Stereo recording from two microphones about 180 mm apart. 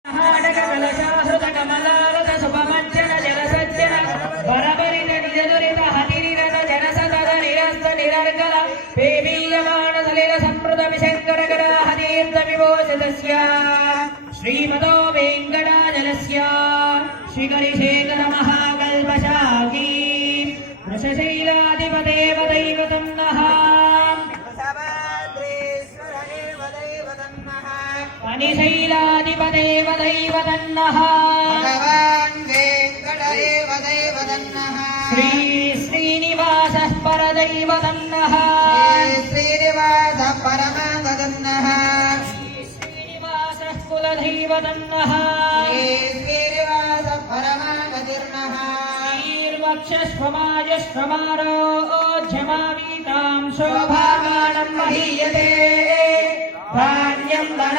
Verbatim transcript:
श्रीमतो वेंकटाचलस्य श्रीकरिशेखर महाकल्पशाखी वृषशैलाधिपदेव दैवतं नः फणिशैलाधिपदेव दैवतं नः भगवान् वेंकटदेव दैवतं नः श्री श्रीनिवासः परदैवतं नः श्रीनिवासः परमागतं नः कुलदैवतं नः श्रीनिवासः परमागतिर्नः श्रीर्वक्षस्वमाजस्वमारोऽध्यमावीतां शोभामानं महीयते धान्यं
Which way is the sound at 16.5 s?
60° right (ahead or behind).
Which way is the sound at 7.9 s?
55° right (ahead or behind).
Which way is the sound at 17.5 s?
60° right (ahead or behind).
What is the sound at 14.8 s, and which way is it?
Music, 65° right (ahead or behind).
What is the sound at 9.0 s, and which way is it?
Music, 55° right (ahead or behind).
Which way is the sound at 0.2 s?
70° right (ahead or behind).